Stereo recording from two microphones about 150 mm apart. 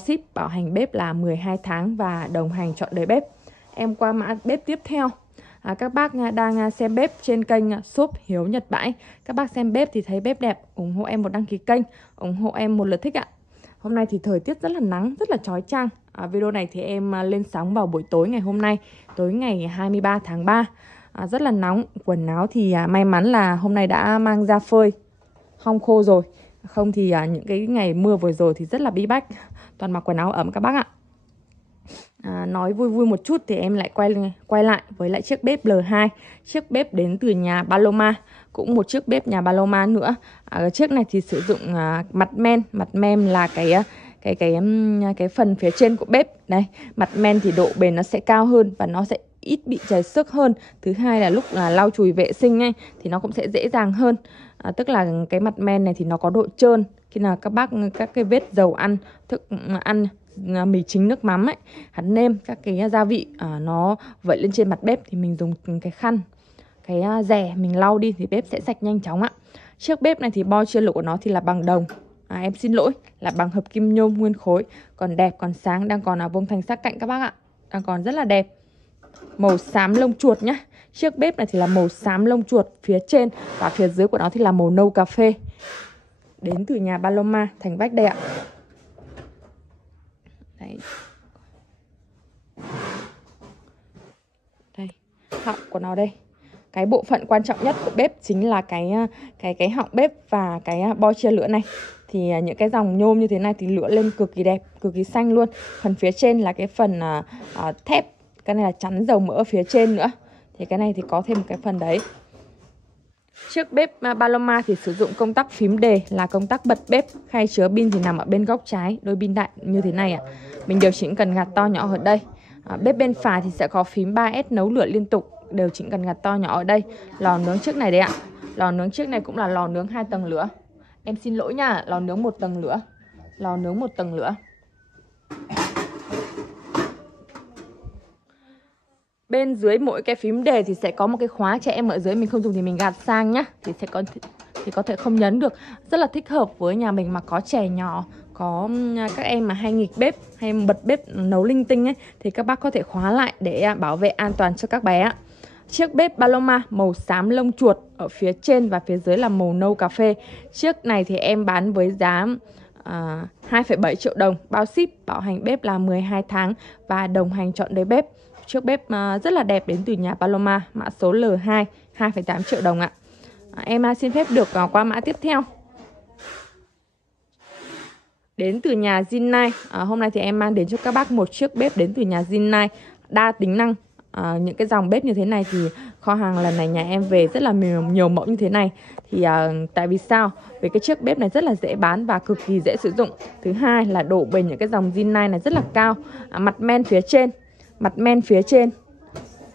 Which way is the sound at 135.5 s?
Centre (ahead or behind).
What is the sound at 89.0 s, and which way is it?
Door, 5° right (ahead or behind).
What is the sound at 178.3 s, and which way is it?
A woman's voice, 5° left (ahead or behind).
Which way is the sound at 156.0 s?
10° left (ahead or behind).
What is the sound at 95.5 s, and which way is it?
A woman's voice, 5° left (ahead or behind).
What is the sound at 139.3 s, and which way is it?
A woman's voice, 5° left (ahead or behind).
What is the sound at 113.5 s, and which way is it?
A woman's voice, 5° left (ahead or behind).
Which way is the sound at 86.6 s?
15° left (ahead or behind).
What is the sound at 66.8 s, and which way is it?
A woman's voice, 5° left (ahead or behind).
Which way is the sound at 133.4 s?
5° left (ahead or behind).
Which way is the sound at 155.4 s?
10° left (ahead or behind).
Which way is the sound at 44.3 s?
5° left (ahead or behind).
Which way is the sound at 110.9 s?
5° left (ahead or behind).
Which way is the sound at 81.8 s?
15° left (ahead or behind).